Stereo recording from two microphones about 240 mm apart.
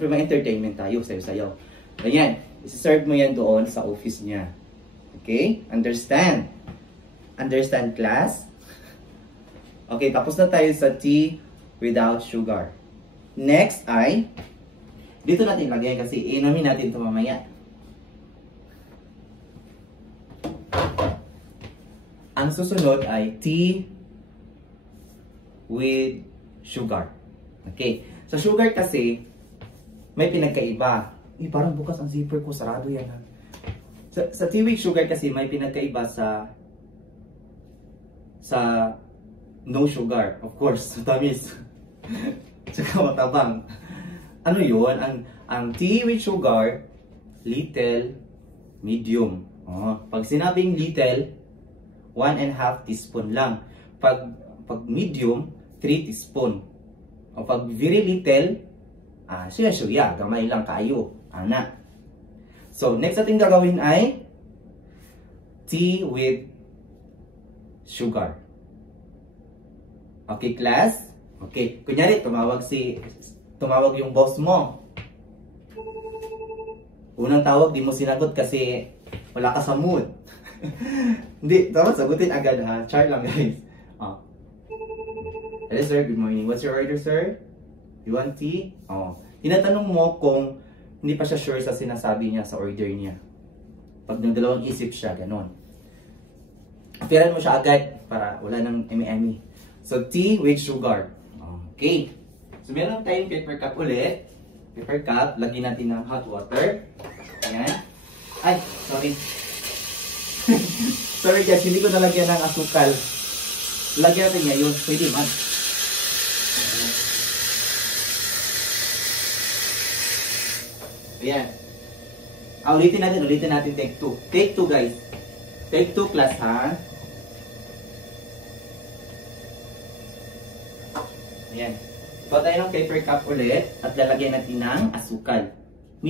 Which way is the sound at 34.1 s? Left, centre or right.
Centre.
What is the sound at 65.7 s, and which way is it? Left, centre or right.
Speech, centre.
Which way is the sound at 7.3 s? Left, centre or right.
Centre.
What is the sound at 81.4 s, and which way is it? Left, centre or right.
A man's voice, centre.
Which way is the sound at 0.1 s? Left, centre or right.
Centre.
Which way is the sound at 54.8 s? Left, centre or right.
Centre.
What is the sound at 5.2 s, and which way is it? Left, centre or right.
Speech, centre.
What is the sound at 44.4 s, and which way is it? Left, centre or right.
Speech, centre.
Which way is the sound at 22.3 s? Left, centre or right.
Centre.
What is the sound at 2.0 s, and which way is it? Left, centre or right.
Speech, centre.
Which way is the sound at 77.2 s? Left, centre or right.
Centre.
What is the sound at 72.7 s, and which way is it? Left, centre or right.
A man's voice, centre.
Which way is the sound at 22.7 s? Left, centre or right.
Centre.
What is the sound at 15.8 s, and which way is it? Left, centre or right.
A man's voice, centre.